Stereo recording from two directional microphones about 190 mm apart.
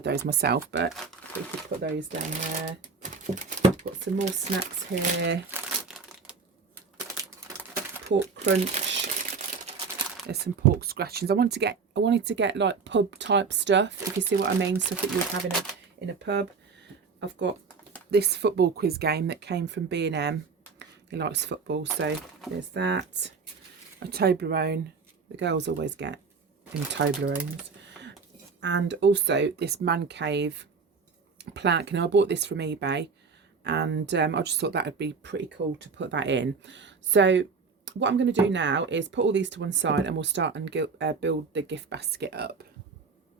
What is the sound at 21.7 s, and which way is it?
Speech, 65° right (ahead or behind).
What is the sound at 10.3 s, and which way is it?
Speech, 60° right (ahead or behind).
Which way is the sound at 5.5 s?
10° right (ahead or behind).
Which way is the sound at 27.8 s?
65° right (ahead or behind).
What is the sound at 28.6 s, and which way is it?
Speech, 70° right (ahead or behind).